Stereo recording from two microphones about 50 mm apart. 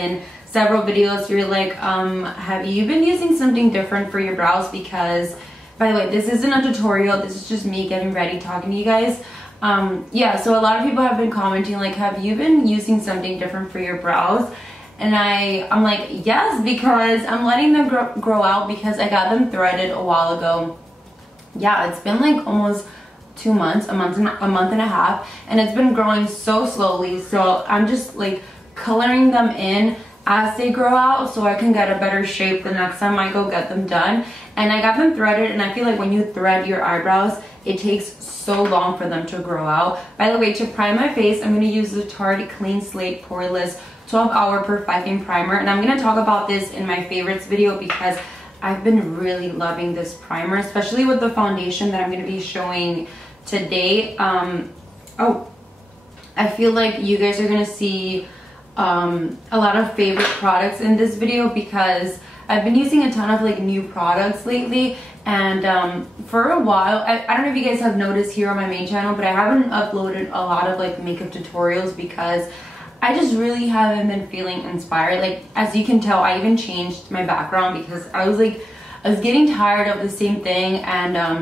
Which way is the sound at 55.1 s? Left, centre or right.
Centre.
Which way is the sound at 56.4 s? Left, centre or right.
Centre.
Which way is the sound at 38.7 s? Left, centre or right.
Centre.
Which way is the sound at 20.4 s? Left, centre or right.
Centre.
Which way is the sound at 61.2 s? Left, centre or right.
Centre.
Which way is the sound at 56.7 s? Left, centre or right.
Centre.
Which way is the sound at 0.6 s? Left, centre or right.
Centre.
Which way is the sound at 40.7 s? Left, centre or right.
Centre.